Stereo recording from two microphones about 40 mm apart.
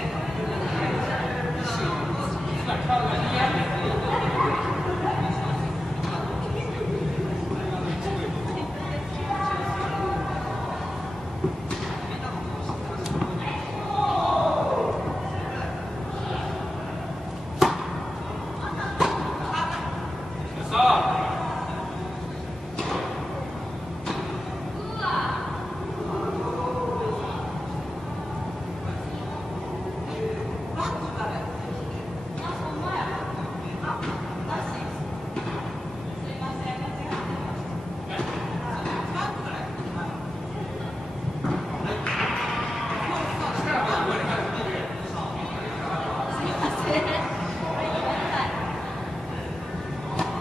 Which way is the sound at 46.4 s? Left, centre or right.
Centre.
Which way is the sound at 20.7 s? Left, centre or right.
Centre.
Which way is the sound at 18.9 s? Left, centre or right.
Centre.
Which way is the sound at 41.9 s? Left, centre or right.
Centre.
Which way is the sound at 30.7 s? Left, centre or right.
Centre.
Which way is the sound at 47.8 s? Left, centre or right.
Centre.